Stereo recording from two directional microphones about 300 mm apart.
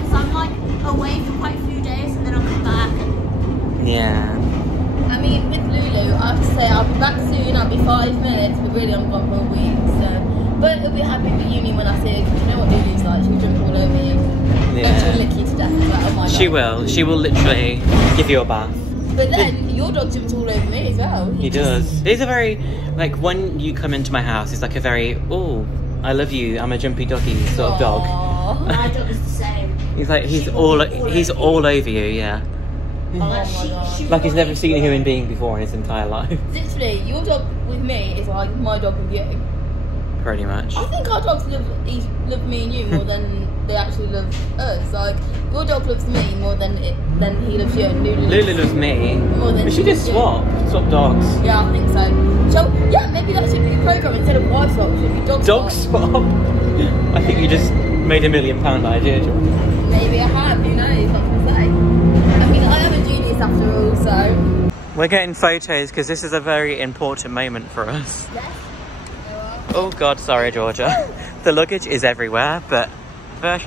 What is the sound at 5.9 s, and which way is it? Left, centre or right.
Vehicle, centre.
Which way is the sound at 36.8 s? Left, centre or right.
Right.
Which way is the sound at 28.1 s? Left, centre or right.
Centre.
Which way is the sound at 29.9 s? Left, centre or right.
Centre.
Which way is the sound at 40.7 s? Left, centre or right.
Right.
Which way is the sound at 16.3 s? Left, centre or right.
Centre.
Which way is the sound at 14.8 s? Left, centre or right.
Centre.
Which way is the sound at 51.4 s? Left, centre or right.
Centre.